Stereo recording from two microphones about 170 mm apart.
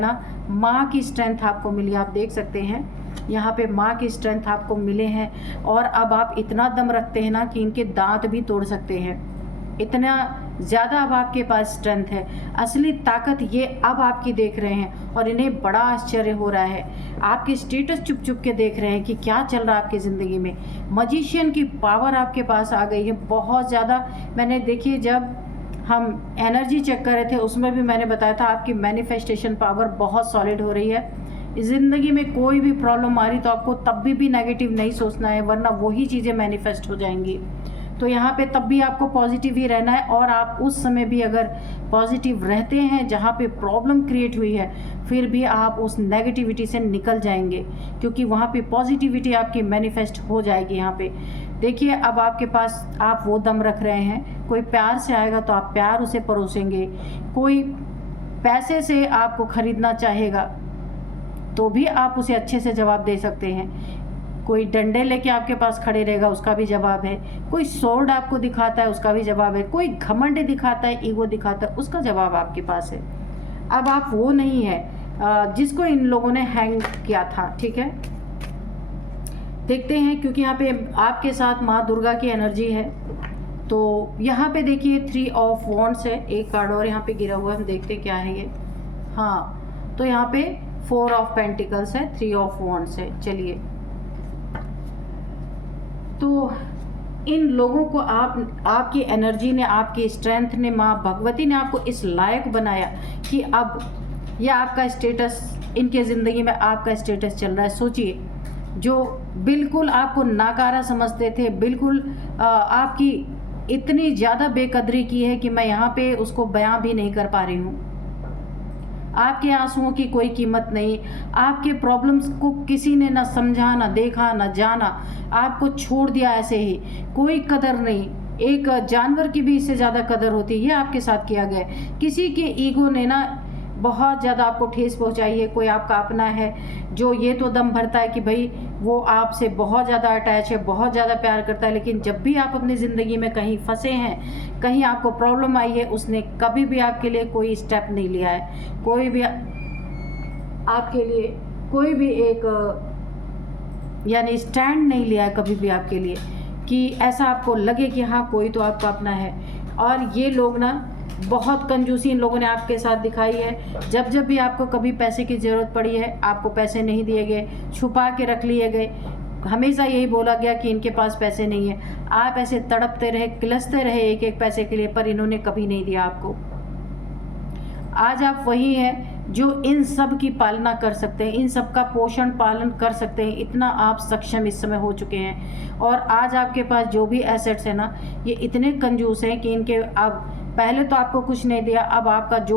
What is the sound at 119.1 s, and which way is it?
A woman's voice, 50° left (ahead or behind).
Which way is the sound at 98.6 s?
40° left (ahead or behind).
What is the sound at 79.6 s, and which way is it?
A woman's voice, 45° left (ahead or behind).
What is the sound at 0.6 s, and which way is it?
A woman's voice, 45° left (ahead or behind).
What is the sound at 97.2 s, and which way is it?
A woman's voice, 50° left (ahead or behind).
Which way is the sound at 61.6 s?
45° left (ahead or behind).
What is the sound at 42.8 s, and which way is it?
A woman's voice, 45° left (ahead or behind).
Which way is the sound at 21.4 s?
45° left (ahead or behind).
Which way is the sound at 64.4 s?
45° left (ahead or behind).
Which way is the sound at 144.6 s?
45° left (ahead or behind).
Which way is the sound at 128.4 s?
50° left (ahead or behind).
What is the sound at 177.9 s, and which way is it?
A woman's voice, 45° left (ahead or behind).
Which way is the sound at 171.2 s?
45° left (ahead or behind).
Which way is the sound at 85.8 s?
45° left (ahead or behind).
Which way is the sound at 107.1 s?
45° left (ahead or behind).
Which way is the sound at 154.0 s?
45° left (ahead or behind).